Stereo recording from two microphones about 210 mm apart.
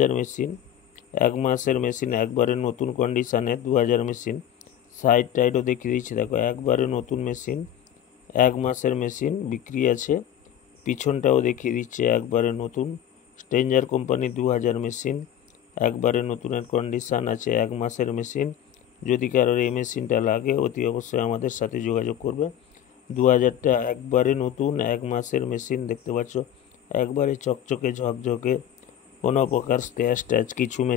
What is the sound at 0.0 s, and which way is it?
Speech, 35° left (ahead or behind).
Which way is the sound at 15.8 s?
40° left (ahead or behind).